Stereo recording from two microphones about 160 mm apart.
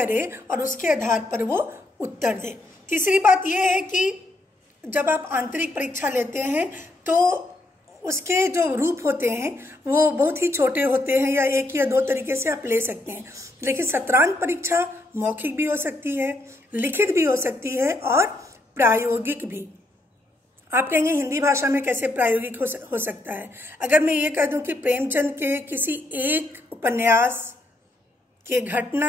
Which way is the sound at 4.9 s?
10° right (ahead or behind).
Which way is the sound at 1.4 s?
15° right (ahead or behind).